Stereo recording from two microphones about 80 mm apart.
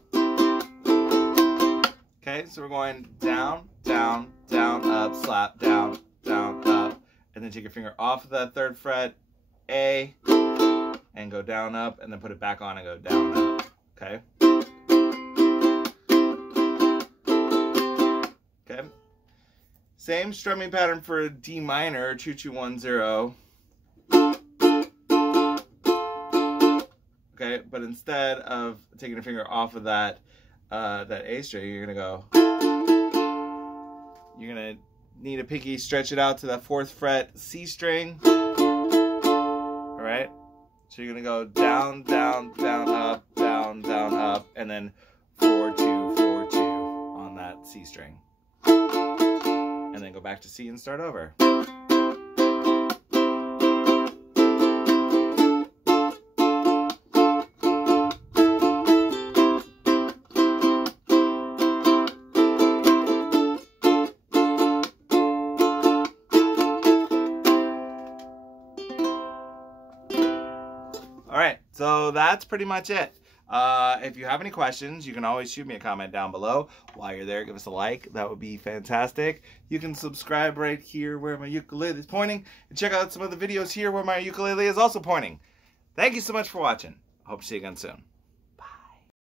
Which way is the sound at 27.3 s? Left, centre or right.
Centre.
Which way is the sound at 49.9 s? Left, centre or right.
Centre.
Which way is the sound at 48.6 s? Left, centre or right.
Left.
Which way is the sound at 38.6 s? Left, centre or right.
Left.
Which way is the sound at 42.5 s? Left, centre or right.
Centre.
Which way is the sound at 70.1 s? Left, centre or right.
Centre.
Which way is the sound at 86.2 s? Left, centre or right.
Centre.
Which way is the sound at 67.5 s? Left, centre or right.
Left.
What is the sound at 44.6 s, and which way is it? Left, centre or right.
Speech, centre.